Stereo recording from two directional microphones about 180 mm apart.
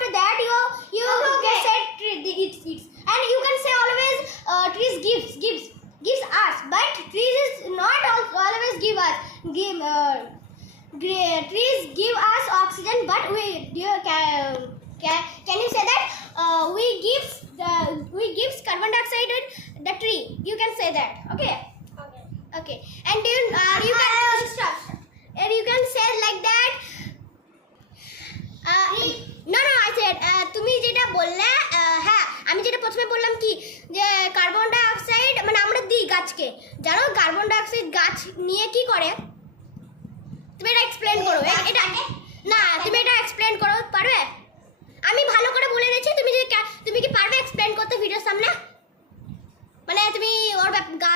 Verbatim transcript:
that you you okay, okay. just said it's it's and you can say always uh, trees gives gives gives us, but trees is not always give us give uh, trees give us oxygen, but we do you, can, can can you say that uh, we gives the we gives carbon dioxide in the tree, you can say that. Okay okay okay and you uh, you can uh, stop, stop and you can say like that uh, no no I said তুমি যেটা বললে হ্যাঁ আমি যেটা প্রথমে বললাম কি যে কার্বন ডাই অক্সাইড মানে আমরা দিই গাছকে, জানো কার্বন ডাই অক্সাইড গাছ নিয়ে কি করে, তুমি এটা এক্সপ্লেইন করো। এটা না তুমি এটা এক্সপ্লেইন করো, পারবে? আমি ভালো করে বলে দিচ্ছি, তুমি যদি তুমি কি পারবে এক্সপ্লেইন করতে ভিডিওর সামনে, মানে তুমি ওর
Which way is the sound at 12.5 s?
15° left (ahead or behind).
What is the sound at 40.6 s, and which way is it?
A woman's voice, 60° left (ahead or behind).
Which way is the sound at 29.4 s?
55° left (ahead or behind).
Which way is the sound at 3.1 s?
40° left (ahead or behind).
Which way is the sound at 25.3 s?
65° left (ahead or behind).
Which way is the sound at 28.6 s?
70° left (ahead or behind).